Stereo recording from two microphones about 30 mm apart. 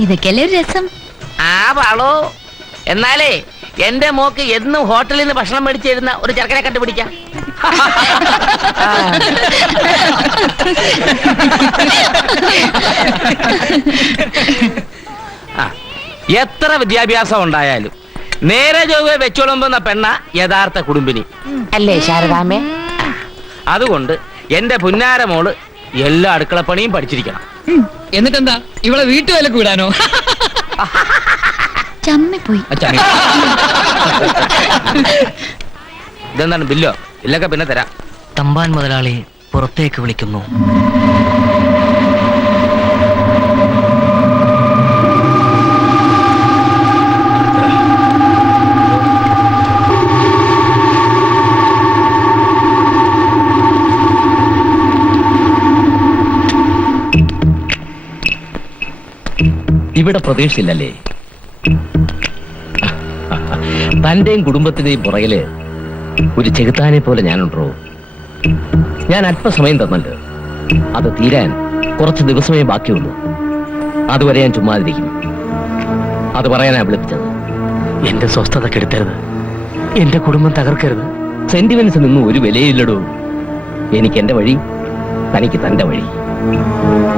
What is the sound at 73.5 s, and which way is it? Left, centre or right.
Music, left.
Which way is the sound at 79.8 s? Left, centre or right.
Left.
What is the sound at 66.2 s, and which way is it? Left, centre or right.
Speech, left.